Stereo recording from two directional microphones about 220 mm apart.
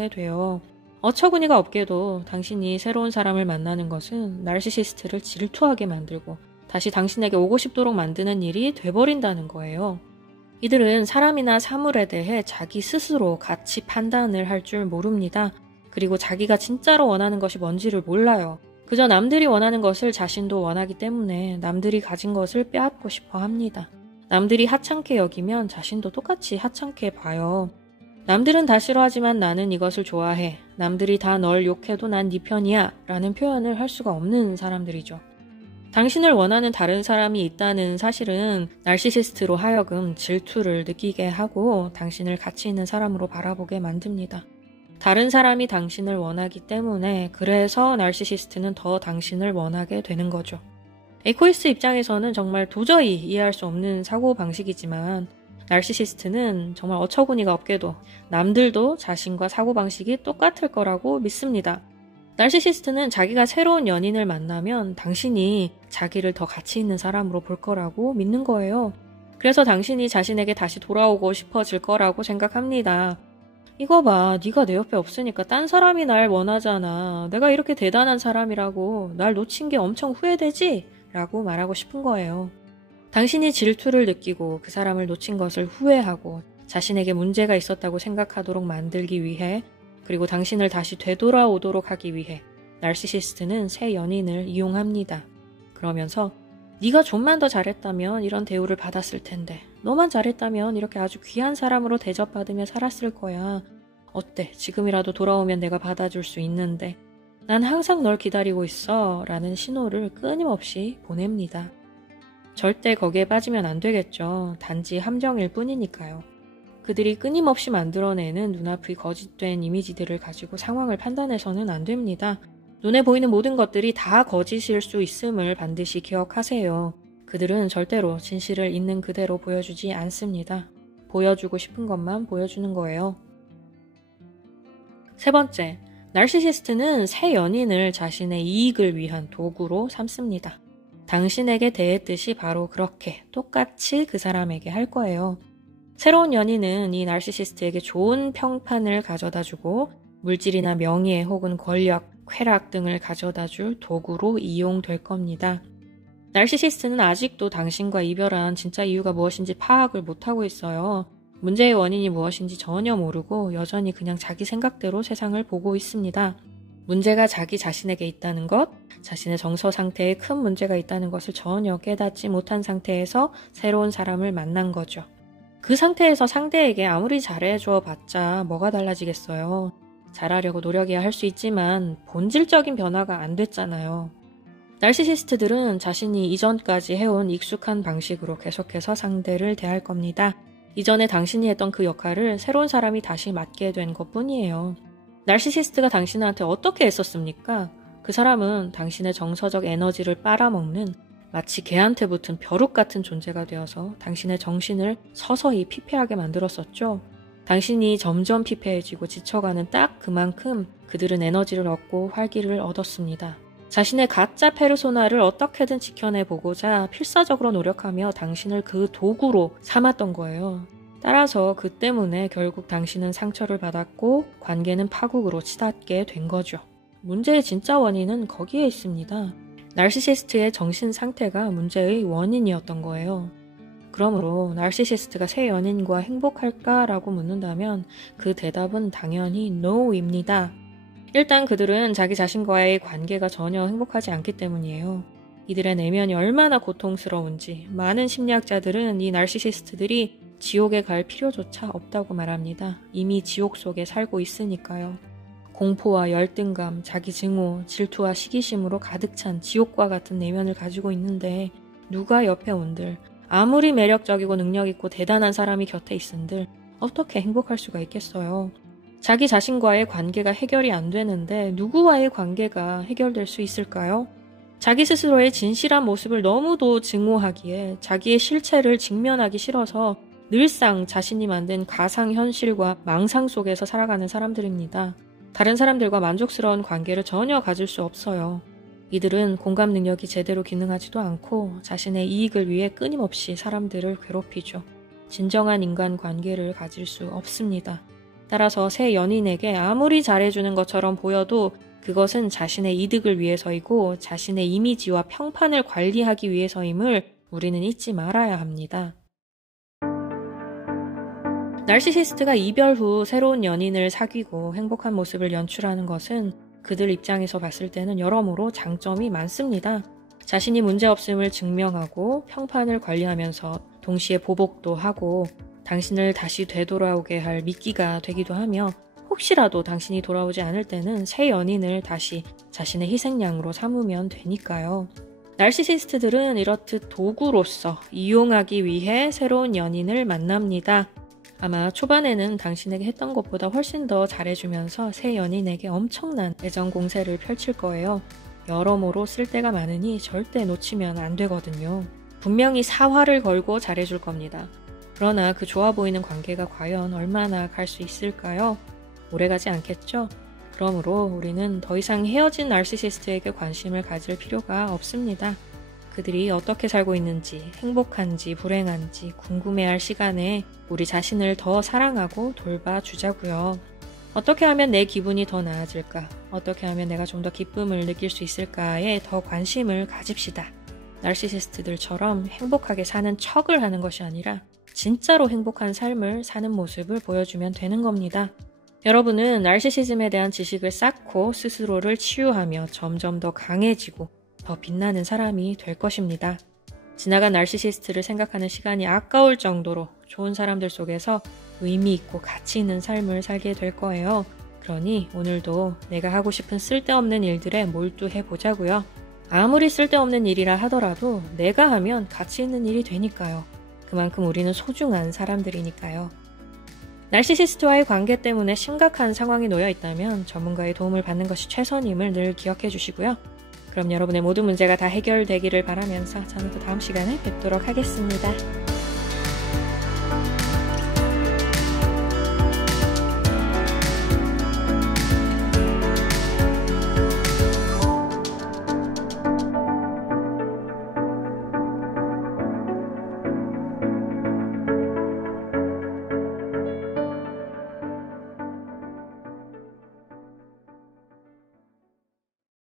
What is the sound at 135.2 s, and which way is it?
Speech, 30° right (ahead or behind).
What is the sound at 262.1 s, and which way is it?
Speech, 30° right (ahead or behind).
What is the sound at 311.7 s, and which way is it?
Speech, 30° right (ahead or behind).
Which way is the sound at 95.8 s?
30° right (ahead or behind).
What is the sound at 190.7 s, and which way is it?
A woman's voice, 30° right (ahead or behind).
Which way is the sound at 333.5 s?
30° right (ahead or behind).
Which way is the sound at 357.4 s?
30° right (ahead or behind).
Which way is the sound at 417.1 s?
30° right (ahead or behind).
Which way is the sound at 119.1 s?
30° right (ahead or behind).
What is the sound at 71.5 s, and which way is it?
A woman's voice, 30° right (ahead or behind).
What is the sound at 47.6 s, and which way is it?
Speech, 30° right (ahead or behind).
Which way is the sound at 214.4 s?
30° right (ahead or behind).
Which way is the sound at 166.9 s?
30° right (ahead or behind).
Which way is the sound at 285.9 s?
25° right (ahead or behind).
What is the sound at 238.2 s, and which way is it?
Speech, 30° right (ahead or behind).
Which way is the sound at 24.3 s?
30° right (ahead or behind).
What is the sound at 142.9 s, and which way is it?
A woman's voice, 30° right (ahead or behind).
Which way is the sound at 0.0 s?
30° right (ahead or behind).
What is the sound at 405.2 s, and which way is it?
A woman's voice, 30° right (ahead or behind).